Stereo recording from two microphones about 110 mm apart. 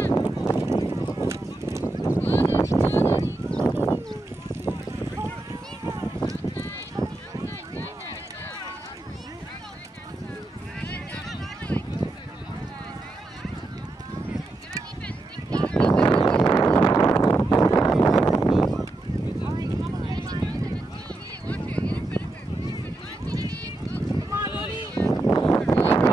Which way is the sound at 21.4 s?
10° left (ahead or behind).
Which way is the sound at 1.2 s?
25° right (ahead or behind).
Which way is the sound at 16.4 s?
30° left (ahead or behind).